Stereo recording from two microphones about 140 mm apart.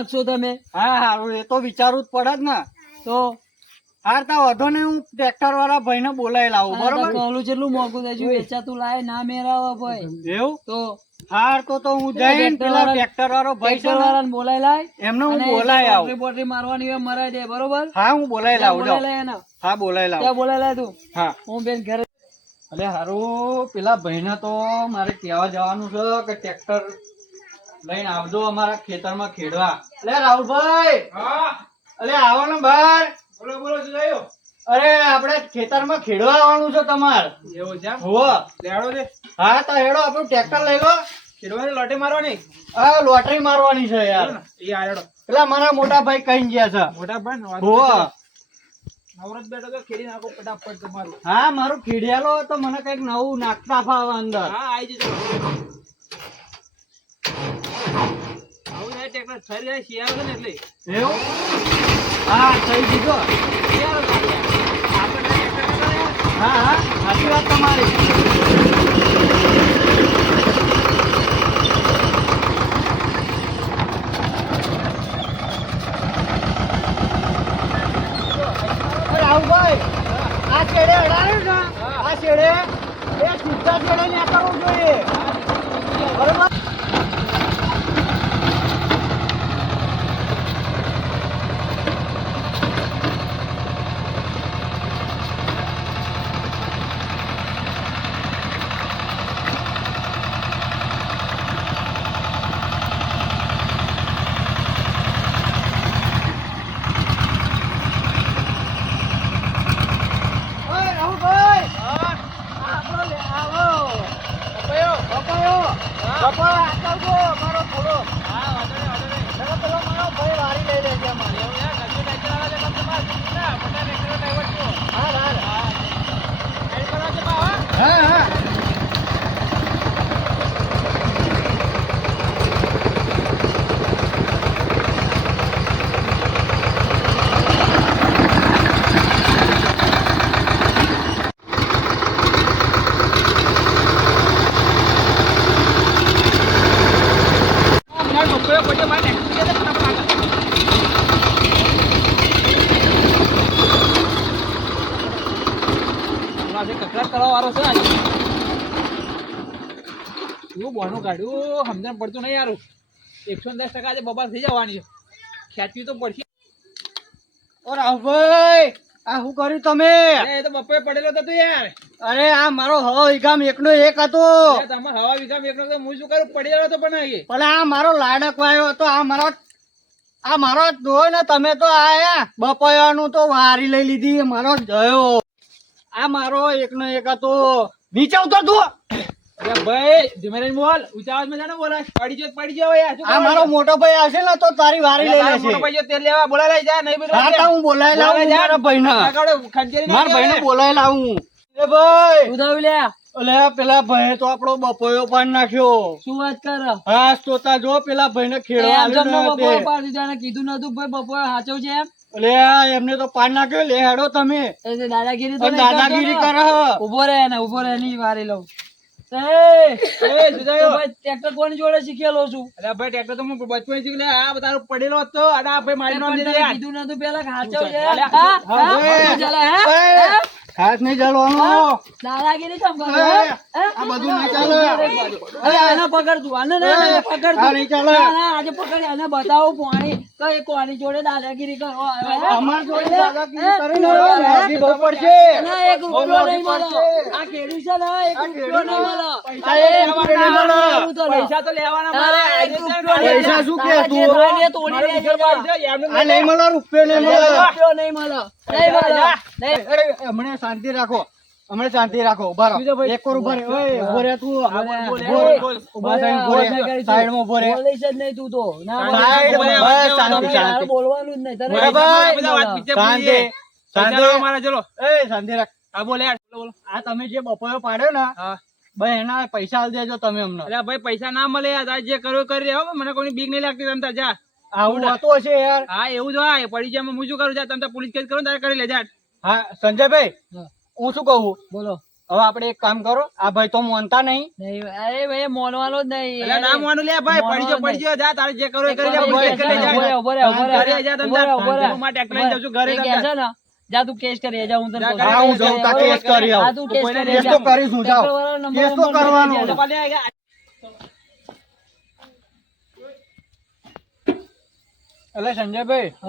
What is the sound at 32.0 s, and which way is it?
Speech, 15° right (ahead or behind).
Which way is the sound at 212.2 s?
20° right (ahead or behind).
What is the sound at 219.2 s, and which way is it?
A man's voice, 15° right (ahead or behind).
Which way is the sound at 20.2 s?
20° right (ahead or behind).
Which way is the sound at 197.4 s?
15° right (ahead or behind).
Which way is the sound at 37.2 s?
5° right (ahead or behind).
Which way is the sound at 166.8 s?
35° left (ahead or behind).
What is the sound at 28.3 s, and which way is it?
Speech, 15° right (ahead or behind).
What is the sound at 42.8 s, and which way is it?
Speech, 30° right (ahead or behind).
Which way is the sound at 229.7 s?
25° right (ahead or behind).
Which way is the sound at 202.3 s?
20° left (ahead or behind).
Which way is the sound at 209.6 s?
Centre (ahead or behind).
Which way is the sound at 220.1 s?
30° right (ahead or behind).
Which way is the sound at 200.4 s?
Centre (ahead or behind).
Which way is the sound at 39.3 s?
15° right (ahead or behind).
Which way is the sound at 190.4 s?
15° right (ahead or behind).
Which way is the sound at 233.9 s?
20° right (ahead or behind).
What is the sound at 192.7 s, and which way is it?
A man's voice, 10° right (ahead or behind).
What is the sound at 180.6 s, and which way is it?
A man's voice, centre (ahead or behind).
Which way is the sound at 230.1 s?
5° right (ahead or behind).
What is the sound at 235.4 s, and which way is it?
A man's voice, 15° right (ahead or behind).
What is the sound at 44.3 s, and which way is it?
Speech, centre (ahead or behind).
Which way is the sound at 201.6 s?
10° right (ahead or behind).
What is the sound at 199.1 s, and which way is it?
Speech, 10° left (ahead or behind).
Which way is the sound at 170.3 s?
90° left.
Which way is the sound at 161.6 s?
15° left (ahead or behind).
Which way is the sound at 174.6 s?
90° left.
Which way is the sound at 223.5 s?
35° right (ahead or behind).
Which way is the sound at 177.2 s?
Centre (ahead or behind).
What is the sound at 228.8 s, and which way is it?
Speech, 25° right (ahead or behind).